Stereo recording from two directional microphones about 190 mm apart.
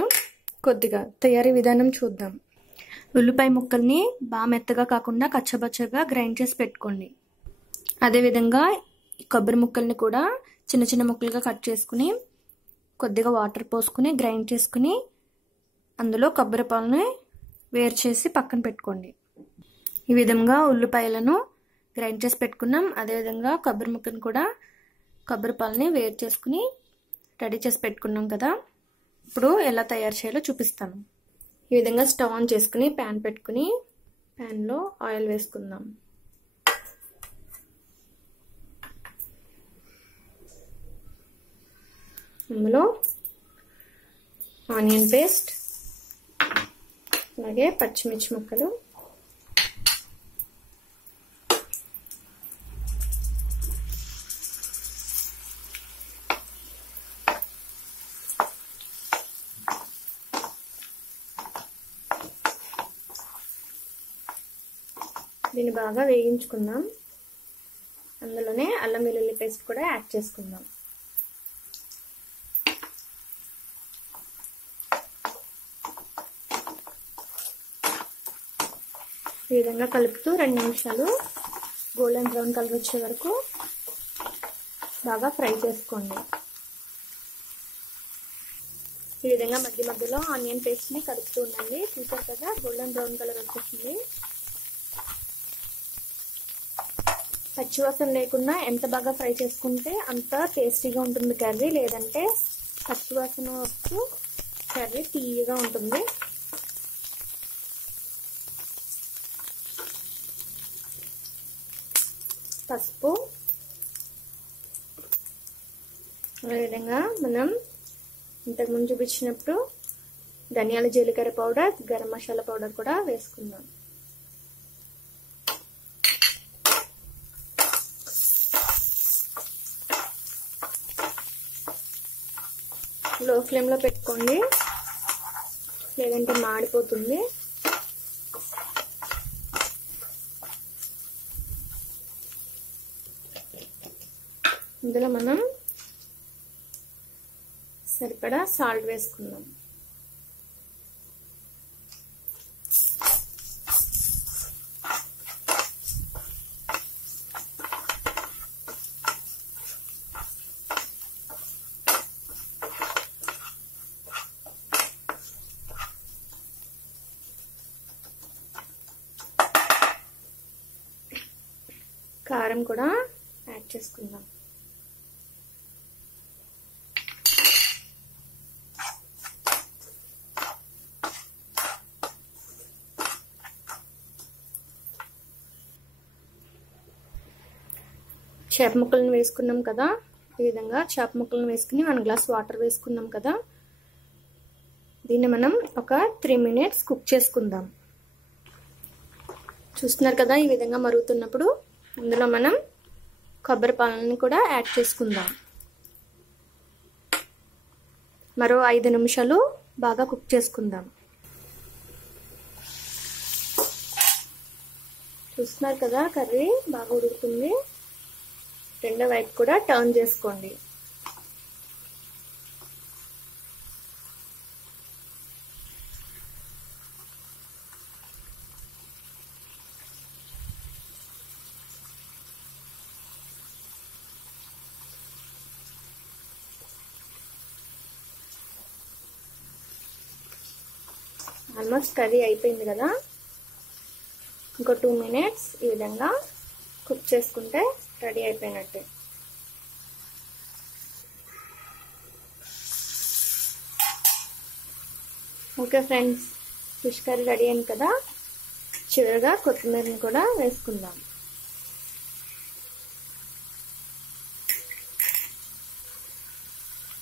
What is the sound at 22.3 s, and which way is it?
Speech, centre (ahead or behind).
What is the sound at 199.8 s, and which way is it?
Speech, centre (ahead or behind).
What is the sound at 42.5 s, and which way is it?
Speech, centre (ahead or behind).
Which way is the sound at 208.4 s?
Centre (ahead or behind).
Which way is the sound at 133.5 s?
Centre (ahead or behind).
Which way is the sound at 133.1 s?
Centre (ahead or behind).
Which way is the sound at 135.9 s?
5° left (ahead or behind).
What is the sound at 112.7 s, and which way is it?
A woman's voice, centre (ahead or behind).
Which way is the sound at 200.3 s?
Centre (ahead or behind).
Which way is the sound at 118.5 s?
Centre (ahead or behind).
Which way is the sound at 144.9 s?
25° right (ahead or behind).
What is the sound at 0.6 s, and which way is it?
A woman's voice, centre (ahead or behind).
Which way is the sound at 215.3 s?
Centre (ahead or behind).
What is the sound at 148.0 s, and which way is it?
Speech, centre (ahead or behind).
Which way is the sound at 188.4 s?
5° right (ahead or behind).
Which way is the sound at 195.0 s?
10° right (ahead or behind).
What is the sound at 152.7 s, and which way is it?
Music, centre (ahead or behind).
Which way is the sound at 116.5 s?
10° right (ahead or behind).